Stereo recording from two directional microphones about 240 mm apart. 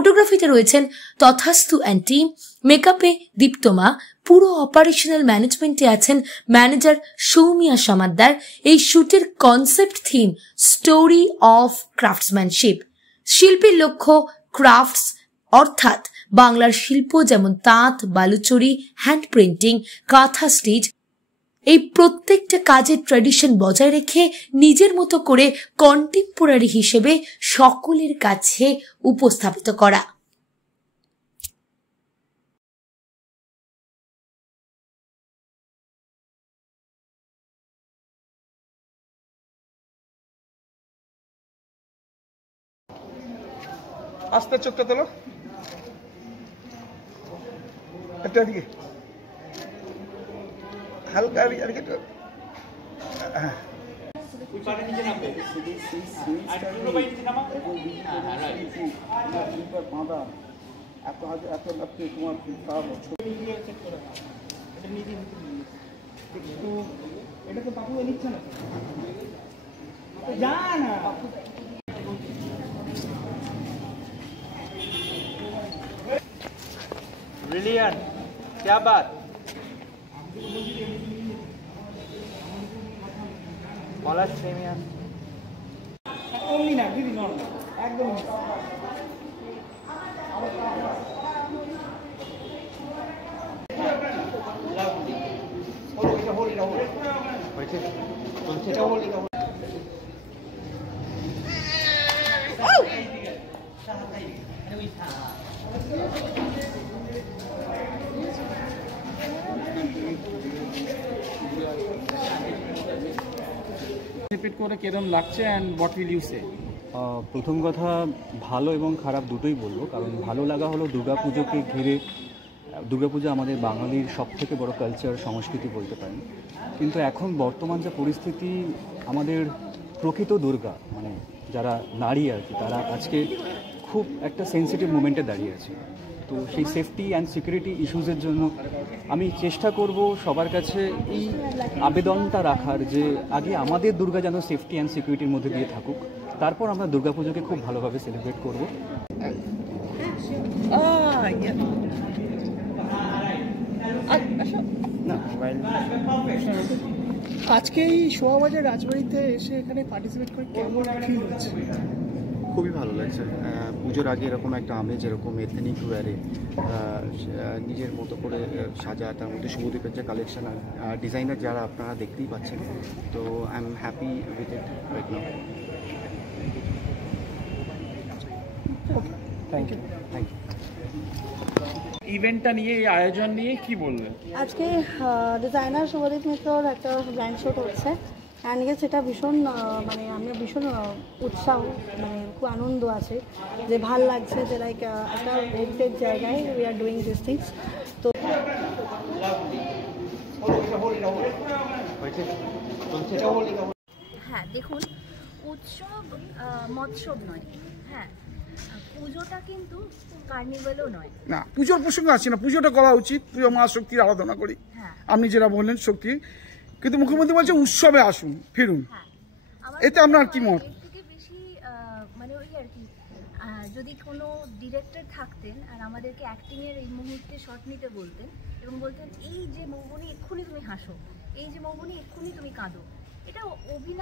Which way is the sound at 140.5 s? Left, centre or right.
Centre.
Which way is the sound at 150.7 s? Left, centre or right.
Right.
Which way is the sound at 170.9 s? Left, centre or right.
Centre.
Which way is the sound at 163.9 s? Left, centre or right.
Centre.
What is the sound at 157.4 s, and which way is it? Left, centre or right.
Speech, right.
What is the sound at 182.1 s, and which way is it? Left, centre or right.
A man's voice, right.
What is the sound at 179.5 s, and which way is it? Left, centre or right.
Speech, right.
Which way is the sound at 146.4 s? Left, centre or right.
Centre.